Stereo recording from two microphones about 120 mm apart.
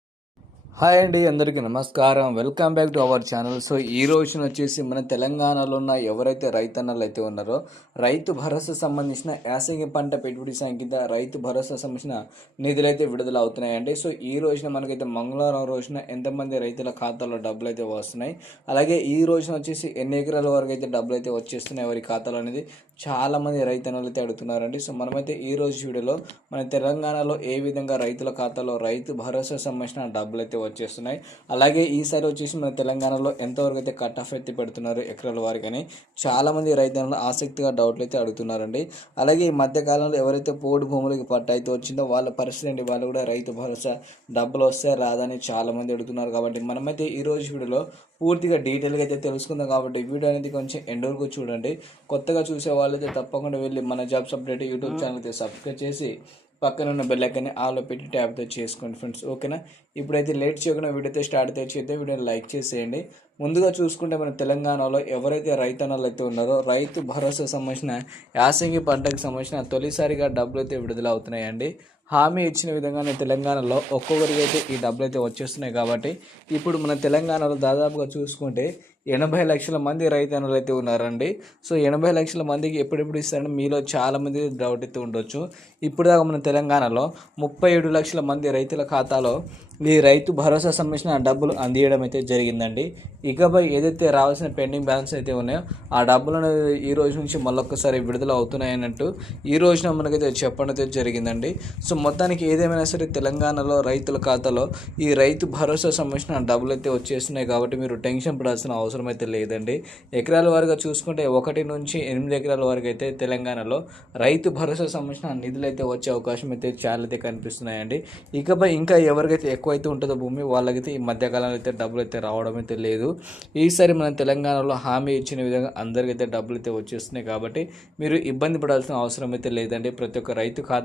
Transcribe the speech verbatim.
Hi అండి, అందరికీ నమస్కారం. Welcome back to our channel. So ఈ రోజున వచ్చేసి మన తెలంగాణలో ఉన్న ఎవరైతే రైతన్నలు అయితే ఉన్నారో రైతు భరోసా సంబంధించిన యాసంగి పంట పెట్టుబడి సాయం కింద రైతు భరోసా సంబంధించిన నిధులు అయితే విడుదల అవుతున్నాయండి. సో ఈ రోజున మనకైతే మంగళవారం రోజున ఎంతమంది రైతుల ఖాతాలో డబ్బులు అయితే వస్తున్నాయి, అలాగే ఈ రోజున వచ్చేసి ఎన్ని ఎకరాల వరకు అయితే డబ్బులు అయితే వచ్చేస్తున్నాయి ఎవరి ఖాతాలో అనేది చాలామంది రైతన్నలు అయితే అడుగుతున్నారండి. సో మనమైతే ఈ రోజు వీడియోలో మన తెలంగాణలో ఏ విధంగా రైతుల ఖాతాలో రైతు భరోసా సంబంధించిన డబ్బులు అయితే వచ్చేస్తున్నాయి, అలాగే ఈసారి వచ్చేసి మన తెలంగాణలో ఎంతవరకు అయితే కట్ ఆఫ్ అయితే పెడుతున్నారు ఎకరాల వారికి అని చాలామంది రైతులను ఆసక్తిగా డౌట్లు అయితే అడుగుతున్నారండి. అలాగే ఈ మధ్యకాలంలో ఎవరైతే పోడు భూములకి పట్ట అయితే వచ్చిందో వాళ్ళ పరిస్థితి అండి, వాళ్ళు కూడా రైతు భరోసా డబ్బులు వస్తే రాదని చాలామంది అడుగుతున్నారు. కాబట్టి మనమైతే ఈ రోజు వీడియోలో పూర్తిగా డీటెయిల్గా అయితే తెలుసుకుందాం. కాబట్టి వీడియో అనేది కొంచెం ఎండ్ వరకు చూడండి. కొత్తగా చూసే వాళ్ళైతే తప్పకుండా వెళ్ళి మన జాబ్స్ అప్డేట్ యూట్యూబ్ ఛానల్ అయితే సబ్స్క్రైబ్ చేసి పక్కన ఉన్న బెల్ ఐకాన్ని ఆల్లో పెట్టి ట్యాప్ అయితే చేసుకోండి ఫ్రెండ్స్, ఓకేనా. ఇప్పుడైతే లేట్ చేయకుండా వీడియో అయితే స్టార్ట్ అయితే చేద్దాం. వీడియోని లైక్ చేసేయండి. ముందుగా చూసుకుంటే మన తెలంగాణలో ఎవరైతే రైతన్నలు అయితే ఉన్నారో రైతు భరోసా సంబంధించిన యాసంగి పంటకు సంబంధించిన తొలిసారిగా డబ్బులు అయితే విడుదల అవుతున్నాయండి. హామీ ఇచ్చిన విధంగానే తెలంగాణలో ఒక్కొక్కరికి అయితే ఈ డబ్బులు అయితే వచ్చేస్తున్నాయి. కాబట్టి ఇప్పుడు మన తెలంగాణలో దాదాపుగా చూసుకుంటే ఎనభై లక్షల మంది రైతన్నలు అయితే ఉన్నారండి. సో ఎనభై లక్షల మందికి ఎప్పుడెప్పుడు ఇస్తారని మీలో చాలామంది డౌట్ అయితే ఉండొచ్చు. ఇప్పుడు దాకా మన తెలంగాణలో ముప్పై ఏడు లక్షల మంది రైతుల ఖాతాలో ఈ రైతు భరోసా సంబంధించిన డబ్బులు అందియడం అయితే జరిగిందండి. ఇకపై ఏదైతే రావాల్సిన పెండింగ్ బ్యాలెన్స్ అయితే ఉన్నాయో ఆ డబ్బులు అనేది ఈ రోజు నుంచి మళ్ళొక్కసారి విడుదల అవుతున్నాయన్నట్టు ఈ రోజున మనకైతే చెప్పడం అయితే జరిగిందండి. సో మొత్తానికి ఏదేమైనా సరే తెలంగాణలో రైతుల ఖాతాలో ఈ రైతు భరోసా సంబంధించిన డబ్బులు అయితే వచ్చేస్తున్నాయి. కాబట్టి మీరు టెన్షన్ పడాల్సిన అవసరం అయితే లేదండి. ఎకరాల వారిగా చూసుకుంటే ఒకటి నుంచి ఎనిమిది ఎకరాల వరకు అయితే తెలంగాణలో రైతు భరోసా సంబంధించిన నిధులు అయితే వచ్చే అవకాశం అయితే చాలా అయితే కనిపిస్తున్నాయండి. ఇకపై ఇంకా ఎవరికైతే ఎక్కువ అయితే ఉంటుందో భూమి వాళ్ళకైతే ఈ మధ్యకాలంలో అయితే డబ్బులు అయితే రావడం అయితే లేదు. ఈసారి మన తెలంగాణలో హామీ ఇచ్చిన విధంగా అందరికైతే డబ్బులు అయితే వచ్చేస్తున్నాయి. కాబట్టి మీరు ఇబ్బంది పడాల్సిన అవసరం అయితే లేదండి. ప్రతి ఒక్క రైతు ఖాతా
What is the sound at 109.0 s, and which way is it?
Speech, 5° left (ahead or behind).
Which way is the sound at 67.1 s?
40° left (ahead or behind).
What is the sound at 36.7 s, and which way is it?
Speech, 65° left (ahead or behind).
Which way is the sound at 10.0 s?
25° left (ahead or behind).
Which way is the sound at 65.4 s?
85° left.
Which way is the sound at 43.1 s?
80° left.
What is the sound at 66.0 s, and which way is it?
A man's voice, 50° left (ahead or behind).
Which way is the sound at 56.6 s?
50° left (ahead or behind).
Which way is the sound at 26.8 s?
55° left (ahead or behind).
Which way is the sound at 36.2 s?
50° left (ahead or behind).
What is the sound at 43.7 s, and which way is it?
Speech, 80° left.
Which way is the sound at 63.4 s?
65° left (ahead or behind).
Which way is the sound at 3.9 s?
Centre (ahead or behind).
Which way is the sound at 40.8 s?
45° left (ahead or behind).